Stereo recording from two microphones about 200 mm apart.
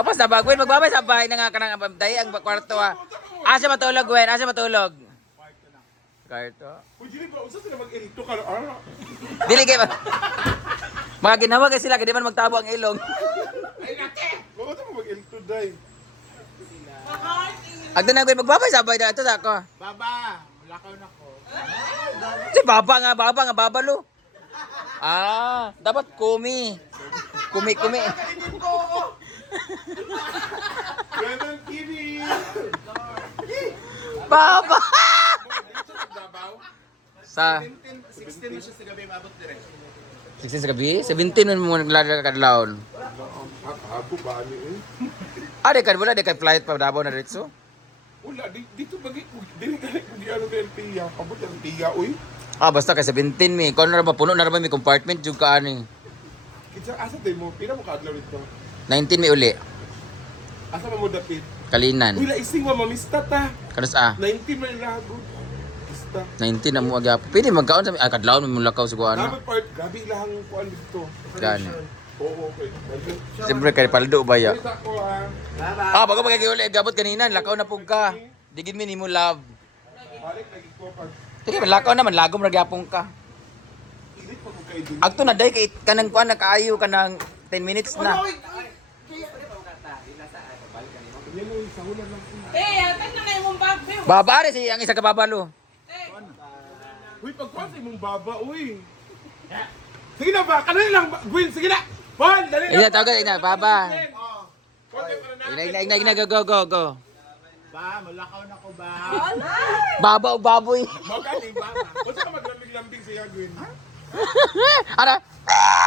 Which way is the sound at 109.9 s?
25° right (ahead or behind).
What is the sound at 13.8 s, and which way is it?
Speech, 55° right (ahead or behind).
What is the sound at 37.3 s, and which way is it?
Speech, 15° right (ahead or behind).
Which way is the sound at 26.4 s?
20° right (ahead or behind).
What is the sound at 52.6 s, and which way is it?
Speech, 10° right (ahead or behind).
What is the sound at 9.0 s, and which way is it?
A man's voice, 5° right (ahead or behind).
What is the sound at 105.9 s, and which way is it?
Speech, 30° right (ahead or behind).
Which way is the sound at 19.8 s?
5° right (ahead or behind).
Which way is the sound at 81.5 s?
5° right (ahead or behind).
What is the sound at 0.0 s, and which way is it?
A man's voice, 10° right (ahead or behind).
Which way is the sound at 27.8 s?
5° right (ahead or behind).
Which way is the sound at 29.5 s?
20° right (ahead or behind).